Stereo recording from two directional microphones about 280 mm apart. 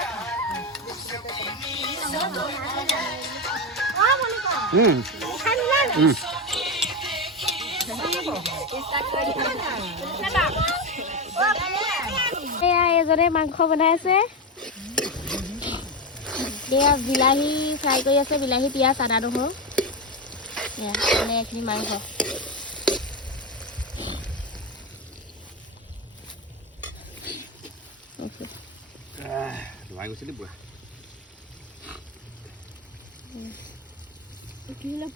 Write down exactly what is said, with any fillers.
हम्म हम्म এজনে মাংস বনাই আছে এয়া বিলাহী ফ্ৰাই কৰি আছে বিলাহী পিয়াজ আদা নহৰু এয়া মানে এখিনি মাংস ওকে আহ লাগি গৈছে বুয়া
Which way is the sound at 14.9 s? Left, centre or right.
Centre.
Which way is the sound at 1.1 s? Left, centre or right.
Centre.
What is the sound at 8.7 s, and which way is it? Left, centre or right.
Speech, centre.